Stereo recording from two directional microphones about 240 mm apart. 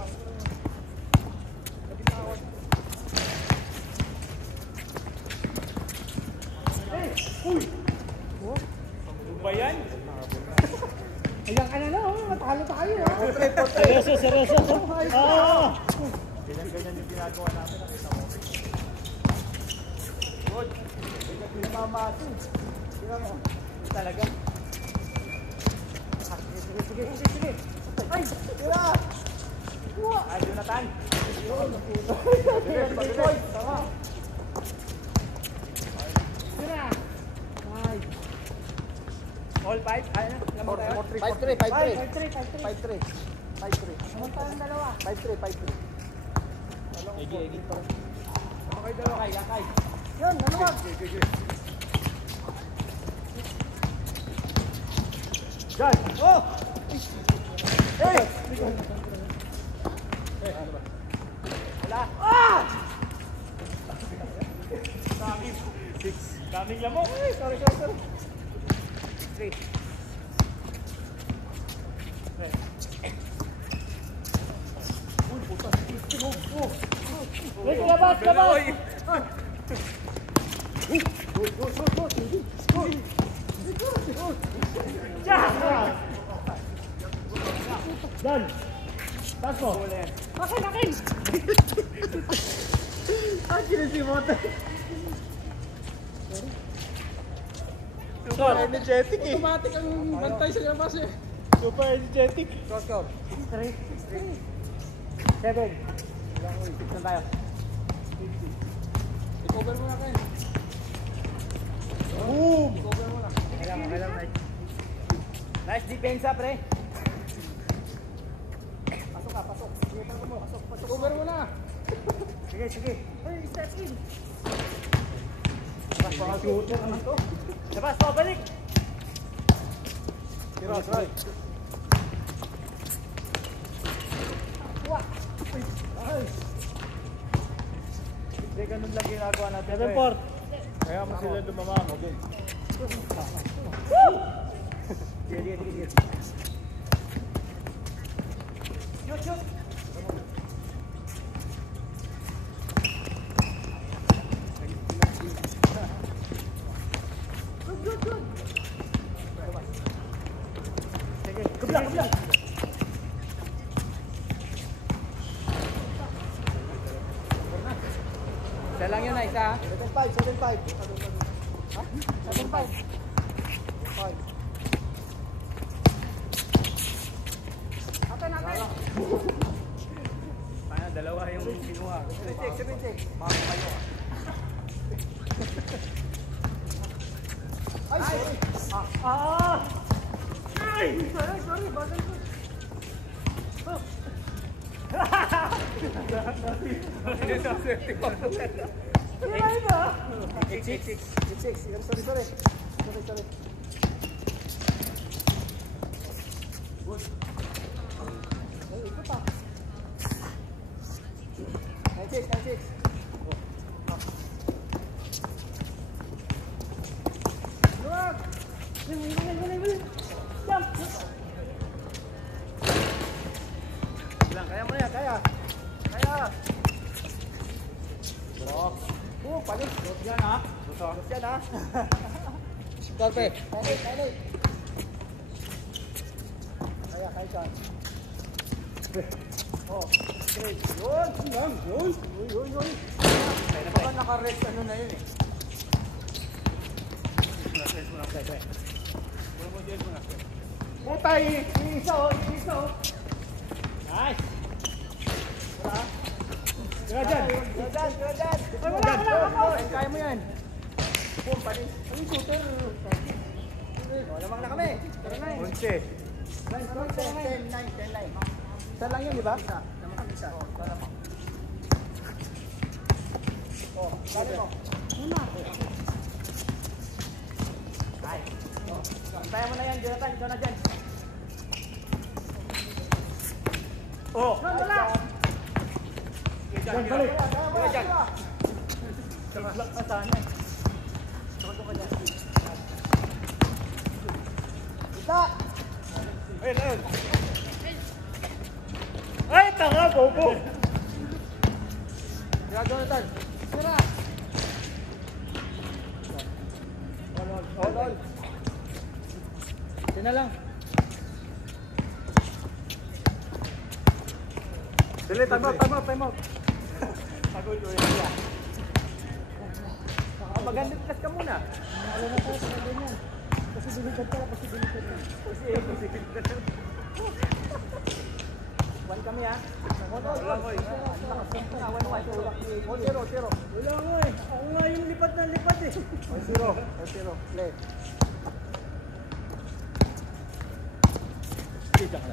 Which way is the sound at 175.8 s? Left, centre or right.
Centre.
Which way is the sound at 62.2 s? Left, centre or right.
Centre.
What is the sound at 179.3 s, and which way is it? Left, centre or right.
Music, right.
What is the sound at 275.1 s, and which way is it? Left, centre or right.
Speech, centre.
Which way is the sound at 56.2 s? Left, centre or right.
Left.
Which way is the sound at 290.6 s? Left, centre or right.
Centre.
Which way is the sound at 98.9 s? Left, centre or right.
Centre.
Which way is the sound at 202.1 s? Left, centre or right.
Centre.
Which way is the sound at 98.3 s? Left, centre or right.
Right.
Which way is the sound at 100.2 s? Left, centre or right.
Left.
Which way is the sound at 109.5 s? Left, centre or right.
Centre.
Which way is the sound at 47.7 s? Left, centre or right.
Right.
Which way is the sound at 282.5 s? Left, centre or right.
Centre.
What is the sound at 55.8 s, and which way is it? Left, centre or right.
Speech, centre.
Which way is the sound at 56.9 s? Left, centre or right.
Left.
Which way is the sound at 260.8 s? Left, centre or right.
Right.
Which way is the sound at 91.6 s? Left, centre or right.
Centre.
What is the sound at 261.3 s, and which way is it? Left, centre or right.
Speech, right.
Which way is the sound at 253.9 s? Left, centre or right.
Left.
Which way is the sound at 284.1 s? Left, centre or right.
Centre.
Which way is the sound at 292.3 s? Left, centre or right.
Centre.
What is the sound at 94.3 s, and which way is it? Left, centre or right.
Speech, centre.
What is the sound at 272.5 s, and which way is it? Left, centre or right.
Basketball bounce, right.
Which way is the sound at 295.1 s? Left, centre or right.
Centre.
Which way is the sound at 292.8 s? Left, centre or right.
Right.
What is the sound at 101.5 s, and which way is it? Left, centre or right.
Basketball bounce, centre.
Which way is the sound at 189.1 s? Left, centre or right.
Centre.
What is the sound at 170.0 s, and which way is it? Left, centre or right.
Speech, centre.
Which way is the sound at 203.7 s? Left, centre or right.
Left.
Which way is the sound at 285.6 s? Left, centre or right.
Centre.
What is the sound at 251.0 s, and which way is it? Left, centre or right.
Speech, centre.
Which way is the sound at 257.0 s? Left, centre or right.
Centre.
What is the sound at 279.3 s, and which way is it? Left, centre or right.
Speech, centre.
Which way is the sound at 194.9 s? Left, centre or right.
Centre.